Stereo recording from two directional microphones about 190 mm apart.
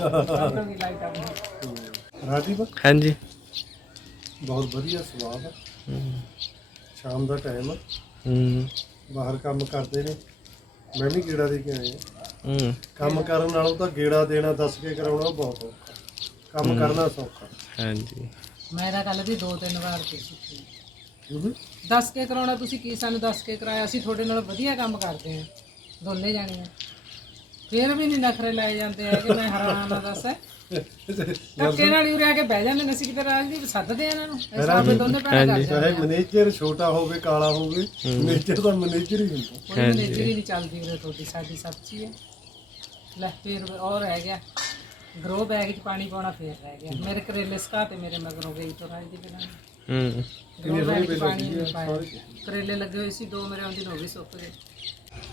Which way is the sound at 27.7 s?
20° right (ahead or behind).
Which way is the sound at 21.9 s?
25° right (ahead or behind).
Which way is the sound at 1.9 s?
40° right (ahead or behind).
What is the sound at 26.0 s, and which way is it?
Speech, 25° right (ahead or behind).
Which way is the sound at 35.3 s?
Centre (ahead or behind).